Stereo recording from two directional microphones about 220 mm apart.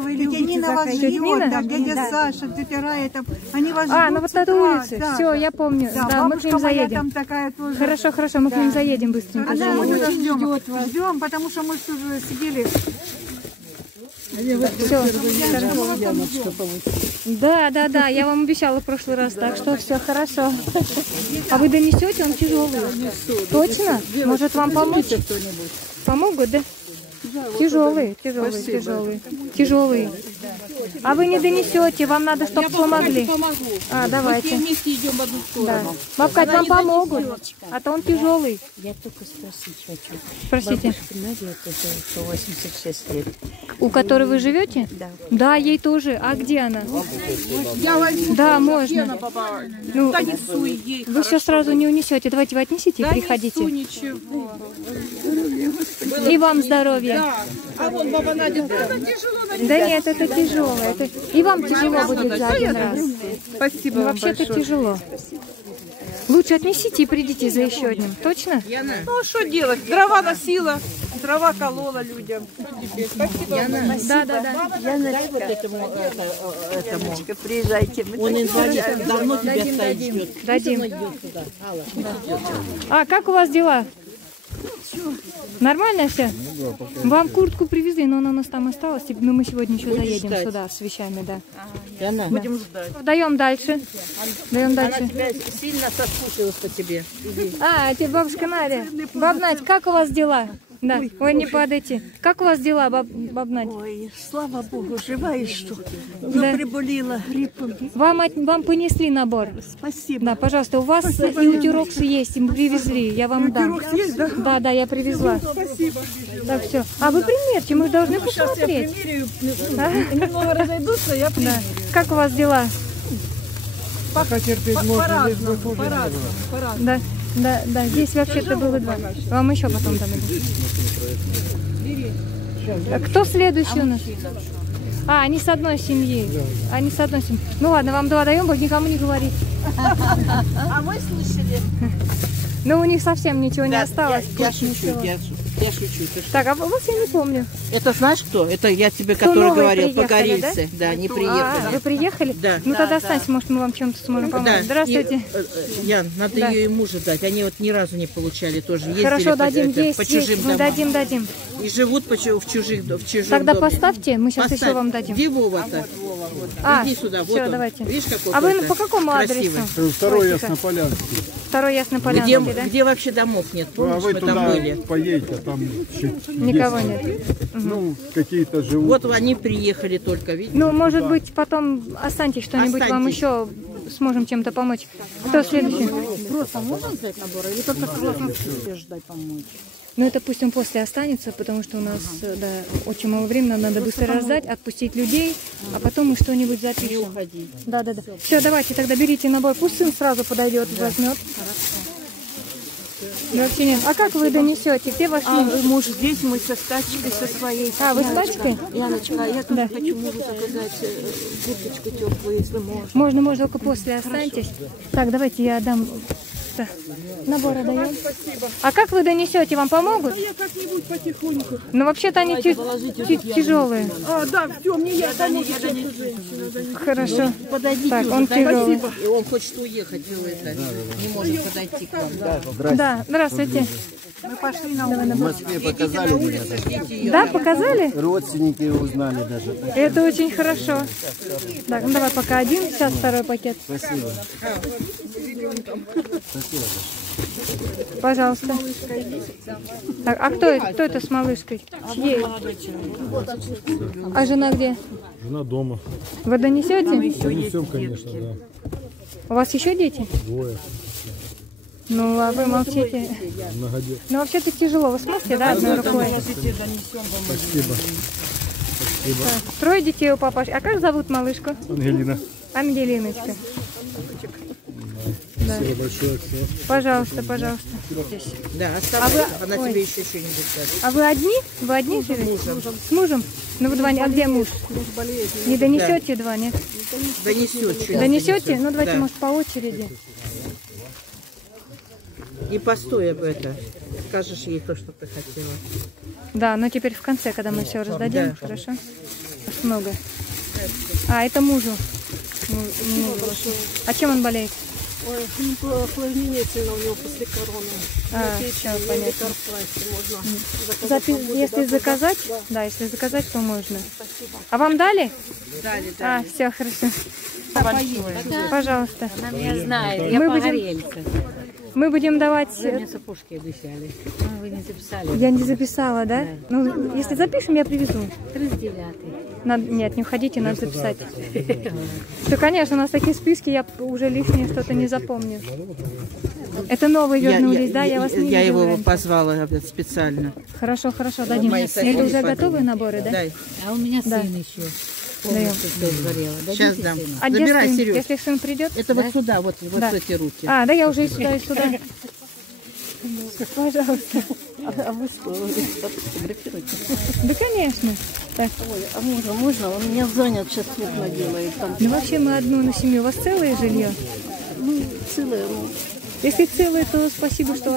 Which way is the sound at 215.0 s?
10° right (ahead or behind).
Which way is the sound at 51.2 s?
25° left (ahead or behind).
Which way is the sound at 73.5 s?
40° right (ahead or behind).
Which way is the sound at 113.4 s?
15° right (ahead or behind).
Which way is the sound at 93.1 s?
5° left (ahead or behind).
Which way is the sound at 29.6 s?
40° right (ahead or behind).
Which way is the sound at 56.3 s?
25° left (ahead or behind).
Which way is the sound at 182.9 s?
Centre (ahead or behind).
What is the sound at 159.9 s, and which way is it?
Speech, 55° right (ahead or behind).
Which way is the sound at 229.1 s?
45° right (ahead or behind).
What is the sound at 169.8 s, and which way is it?
Speech, 10° left (ahead or behind).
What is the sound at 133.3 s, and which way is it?
Speech, 15° left (ahead or behind).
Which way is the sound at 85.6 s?
30° left (ahead or behind).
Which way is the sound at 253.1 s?
10° left (ahead or behind).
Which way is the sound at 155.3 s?
55° right (ahead or behind).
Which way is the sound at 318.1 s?
20° left (ahead or behind).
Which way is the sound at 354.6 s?
10° right (ahead or behind).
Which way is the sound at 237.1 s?
10° right (ahead or behind).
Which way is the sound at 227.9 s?
10° right (ahead or behind).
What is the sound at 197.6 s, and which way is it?
Speech, 20° right (ahead or behind).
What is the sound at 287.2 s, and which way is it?
Speech, 55° right (ahead or behind).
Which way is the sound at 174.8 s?
5° right (ahead or behind).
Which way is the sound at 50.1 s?
10° right (ahead or behind).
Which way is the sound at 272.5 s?
10° right (ahead or behind).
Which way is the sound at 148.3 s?
35° right (ahead or behind).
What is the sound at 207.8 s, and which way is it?
Speech, 20° right (ahead or behind).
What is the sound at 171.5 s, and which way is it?
Speech, 5° left (ahead or behind).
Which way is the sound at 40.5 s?
35° left (ahead or behind).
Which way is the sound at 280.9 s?
10° left (ahead or behind).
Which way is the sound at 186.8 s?
20° right (ahead or behind).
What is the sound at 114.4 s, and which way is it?
Speech, 25° right (ahead or behind).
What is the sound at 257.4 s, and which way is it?
Speech, 20° right (ahead or behind).